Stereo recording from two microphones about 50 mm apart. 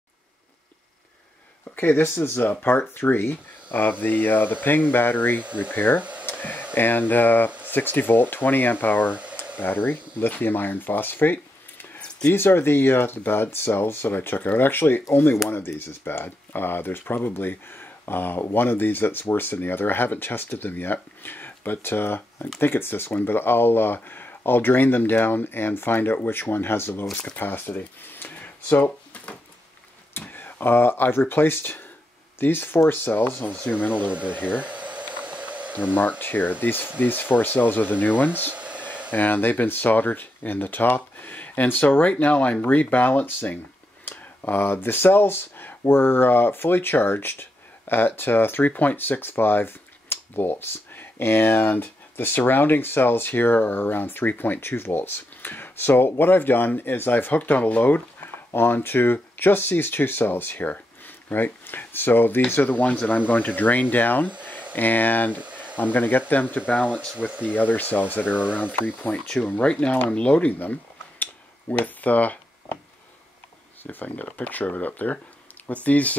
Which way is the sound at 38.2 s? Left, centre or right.
Left.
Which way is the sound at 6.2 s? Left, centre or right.
Left.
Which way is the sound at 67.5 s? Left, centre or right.
Left.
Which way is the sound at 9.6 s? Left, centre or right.
Left.